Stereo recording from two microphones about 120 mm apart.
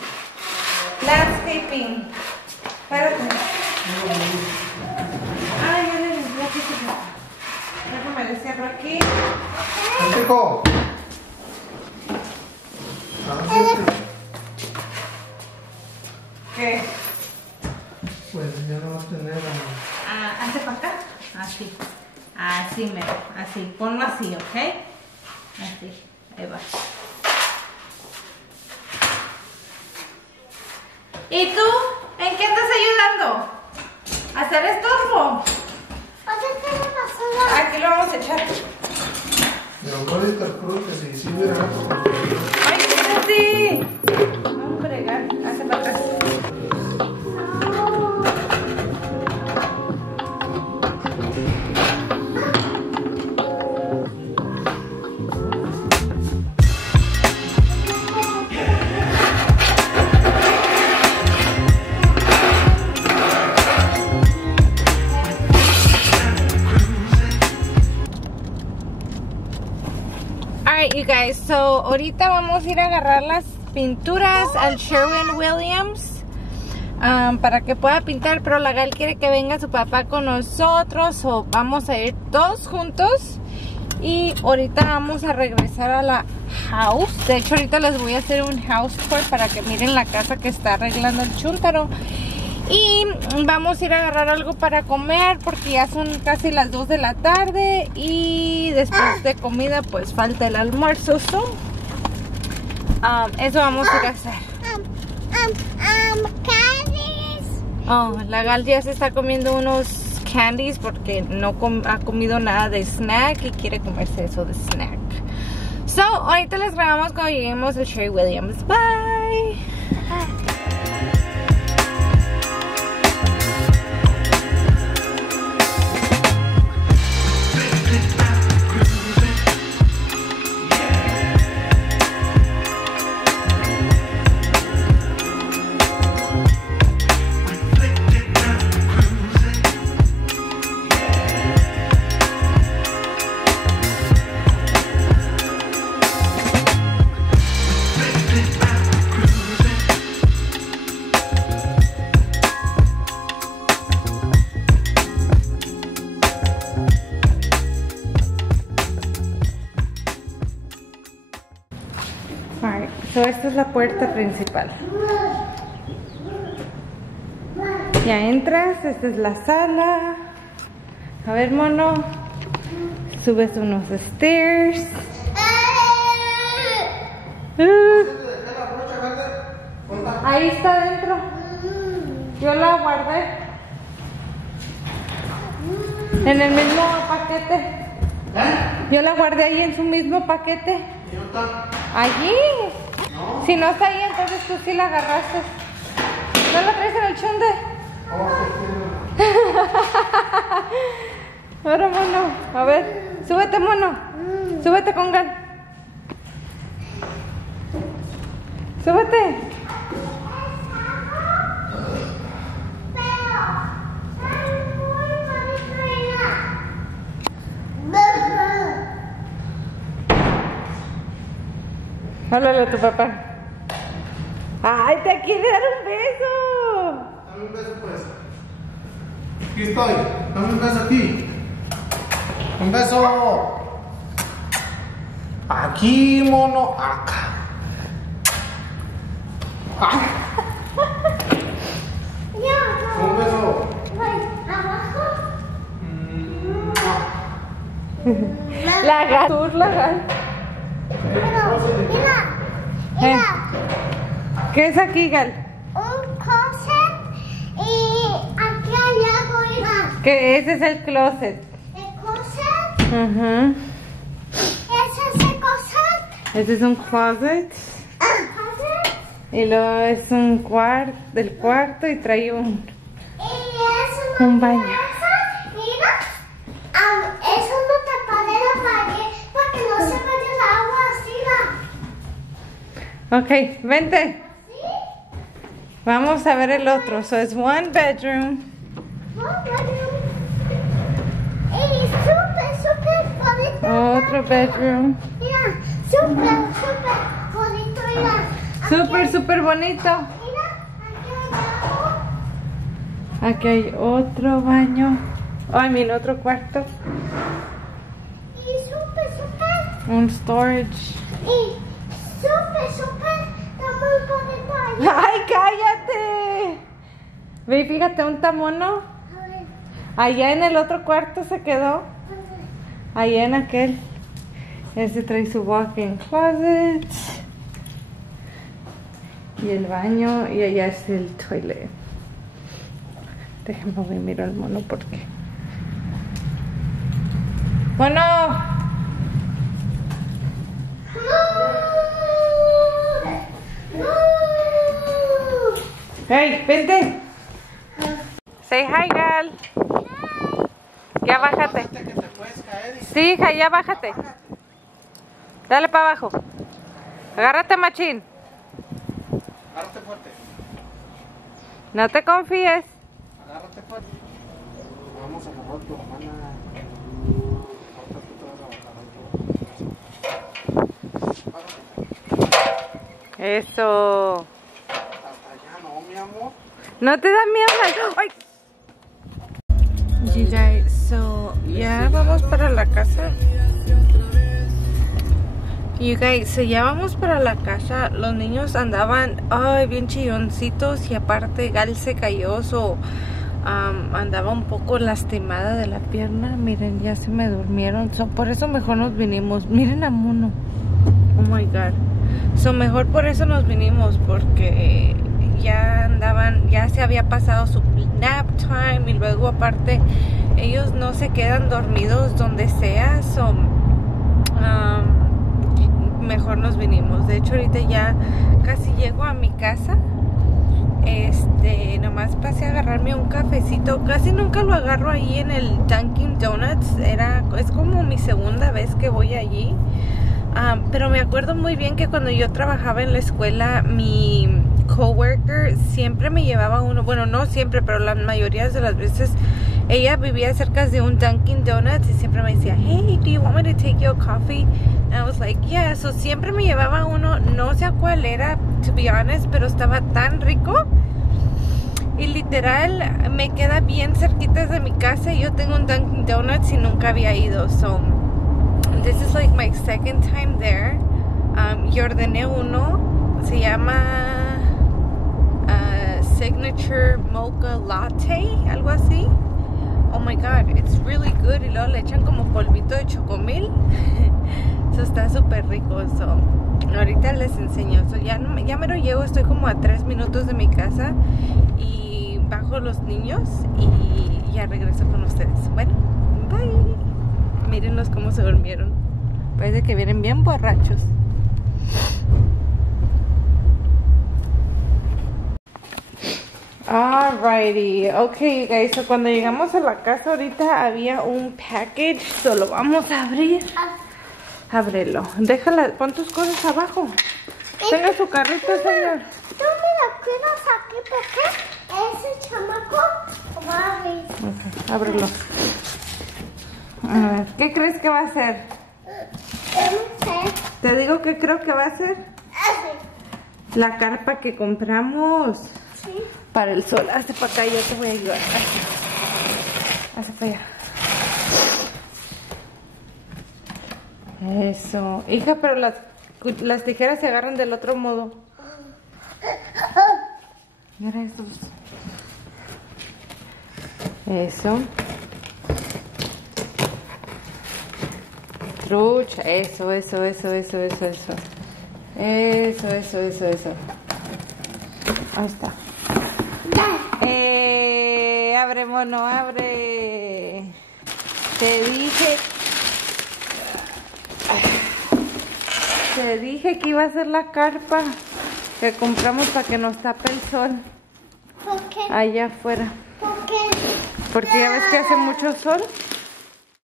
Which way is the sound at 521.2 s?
35° left (ahead or behind).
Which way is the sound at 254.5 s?
15° left (ahead or behind).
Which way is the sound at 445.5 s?
10° left (ahead or behind).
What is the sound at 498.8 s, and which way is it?
Speech, 10° right (ahead or behind).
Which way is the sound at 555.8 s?
15° right (ahead or behind).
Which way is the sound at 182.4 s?
15° right (ahead or behind).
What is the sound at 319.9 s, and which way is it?
A woman's voice, 15° right (ahead or behind).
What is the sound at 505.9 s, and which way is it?
Speech, 15° right (ahead or behind).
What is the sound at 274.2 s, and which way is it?
A child's voice, 10° left (ahead or behind).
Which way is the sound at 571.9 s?
15° left (ahead or behind).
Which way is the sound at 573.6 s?
15° left (ahead or behind).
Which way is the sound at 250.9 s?
15° right (ahead or behind).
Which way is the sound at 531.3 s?
15° left (ahead or behind).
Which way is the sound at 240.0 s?
15° right (ahead or behind).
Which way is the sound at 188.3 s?
20° right (ahead or behind).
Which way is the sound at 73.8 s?
15° left (ahead or behind).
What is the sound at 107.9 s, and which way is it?
Speech, 10° left (ahead or behind).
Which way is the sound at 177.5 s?
15° right (ahead or behind).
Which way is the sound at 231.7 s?
15° left (ahead or behind).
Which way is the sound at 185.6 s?
15° left (ahead or behind).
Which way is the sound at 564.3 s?
40° right (ahead or behind).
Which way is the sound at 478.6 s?
10° left (ahead or behind).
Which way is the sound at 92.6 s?
10° left (ahead or behind).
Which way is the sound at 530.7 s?
15° left (ahead or behind).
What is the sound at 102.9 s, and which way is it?
Speech, 15° right (ahead or behind).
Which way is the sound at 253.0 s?
10° right (ahead or behind).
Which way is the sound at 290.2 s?
15° left (ahead or behind).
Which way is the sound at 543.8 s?
20° left (ahead or behind).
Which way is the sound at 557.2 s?
35° right (ahead or behind).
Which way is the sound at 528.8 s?
15° left (ahead or behind).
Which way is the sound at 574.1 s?
15° left (ahead or behind).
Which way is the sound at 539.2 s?
15° right (ahead or behind).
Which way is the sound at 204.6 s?
10° left (ahead or behind).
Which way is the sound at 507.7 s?
15° left (ahead or behind).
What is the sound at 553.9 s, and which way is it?
Bird, 15° right (ahead or behind).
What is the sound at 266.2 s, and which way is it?
A woman's voice, 15° left (ahead or behind).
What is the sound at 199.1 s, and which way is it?
Chuckle, 10° right (ahead or behind).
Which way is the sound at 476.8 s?
5° left (ahead or behind).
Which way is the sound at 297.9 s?
15° left (ahead or behind).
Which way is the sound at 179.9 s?
15° right (ahead or behind).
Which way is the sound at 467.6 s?
5° left (ahead or behind).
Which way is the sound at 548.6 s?
25° left (ahead or behind).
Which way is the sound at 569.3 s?
15° left (ahead or behind).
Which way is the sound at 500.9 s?
15° left (ahead or behind).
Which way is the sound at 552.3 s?
15° left (ahead or behind).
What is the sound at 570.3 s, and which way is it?
Speech, 30° left (ahead or behind).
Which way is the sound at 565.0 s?
15° left (ahead or behind).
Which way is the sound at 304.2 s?
10° left (ahead or behind).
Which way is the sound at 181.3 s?
15° left (ahead or behind).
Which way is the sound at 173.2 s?
15° right (ahead or behind).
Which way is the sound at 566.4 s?
15° left (ahead or behind).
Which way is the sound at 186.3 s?
15° right (ahead or behind).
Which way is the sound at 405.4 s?
10° left (ahead or behind).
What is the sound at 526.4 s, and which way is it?
A woman's voice, 20° left (ahead or behind).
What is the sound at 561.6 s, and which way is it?
A woman's voice, 15° left (ahead or behind).